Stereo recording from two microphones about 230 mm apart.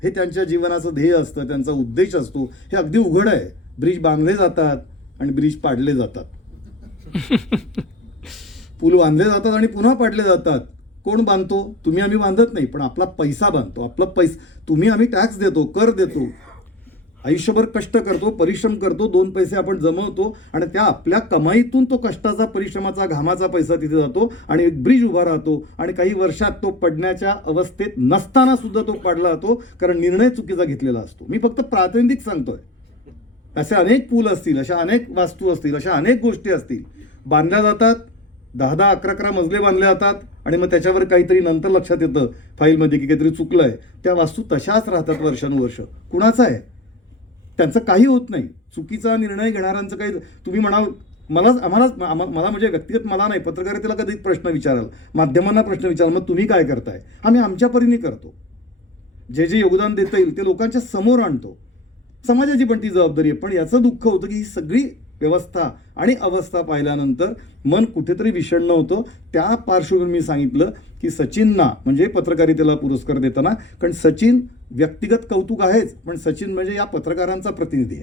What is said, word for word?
हे त्यांच्या जीवनाचं ध्येय असतं, त्यांचा उद्देश असतो. हे अगदी उघड आहे. ब्रिज बांधले जातात आणि ब्रिज पाडले जातात. पूल बांधले जातात आणि पुन्हा पाडले जातात. कोण बांधतो? तुम्ही आम्ही बांधत नाही, पण आपला पैसा बांधतो. आपला पैसा, तुम्ही आम्ही टॅक्स देतो, कर देतो, आयुष्यभर कष्ट करतो, परिश्रम करतो, दोन पैसे आपण जमवतो आणि त्या आपल्या कमाईतून तो कष्टाचा, परिश्रमाचा, घामाचा पैसा तिथे जातो आणि एक ब्रिज उभा राहतो आणि काही वर्षात तो पडण्याच्या अवस्थेत नसताना सुद्धा तो पाडला जातो, कारण निर्णय चुकीचा घेतलेला असतो. मी फक्त प्रातिनिधिक सांगतोय. असे अनेक पूल असतील, अशा अनेक वास्तू असतील, अशा अनेक गोष्टी असतील, बांधल्या जातात, दहा दहा अकरा अकरा मजले बांधले जातात आणि मग त्याच्यावर काहीतरी नंतर लक्षात येतं फाईलमध्ये की काहीतरी चुकलं आहे. त्या वास्तू तशाच राहतात वर्षानुवर्ष. कुणाचं आहे? त्यांचं काही होत नाही. चुकीचा निर्णय घेणाऱ्यांचं काही, तुम्ही म्हणाल मलाच आम्हालाच मला म्हणजे व्यक्तिगत मला नाही, पत्रकारितेला कधी प्रश्न विचाराल, माध्यमांना प्रश्न विचाराल, मग तुम्ही काय करताय? आम्ही आमच्या परीने करतो. जे जे योगदान देता येईल ते लोकांच्या समोर आणतो. समाजाची पण ती जबाबदारी आहे. पण याचं दुःख होतं की ही सगळी व्यवस्था आणि अवस्था पाहिल्यानंतर मन कुठेतरी विषण्ण होतं. त्या पार्श्वभूमीवर मी सांगितलं की सचिनना म्हणजे पत्रकारितेला पुरस्कार देताना, कारण सचिन व्यक्तिगत कौतुक आहेच, पण सचिन म्हणजे या पत्रकारांचा प्रतिनिधी आहे.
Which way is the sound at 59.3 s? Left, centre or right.
Left.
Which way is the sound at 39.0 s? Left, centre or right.
Left.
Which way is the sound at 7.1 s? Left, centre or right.
Centre.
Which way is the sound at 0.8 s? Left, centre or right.
Left.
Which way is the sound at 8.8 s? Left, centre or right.
Left.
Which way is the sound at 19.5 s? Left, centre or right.
Left.